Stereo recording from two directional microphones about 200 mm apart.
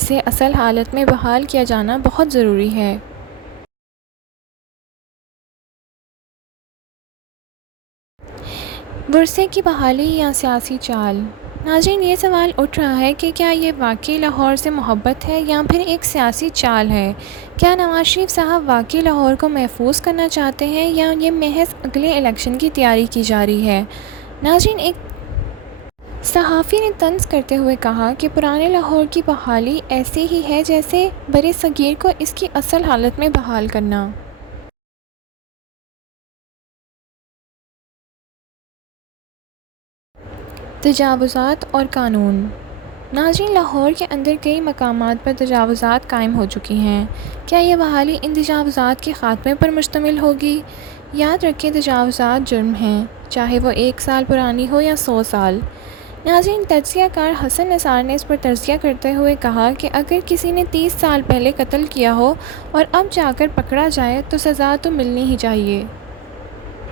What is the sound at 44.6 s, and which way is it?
A woman's voice, 50° right (ahead or behind).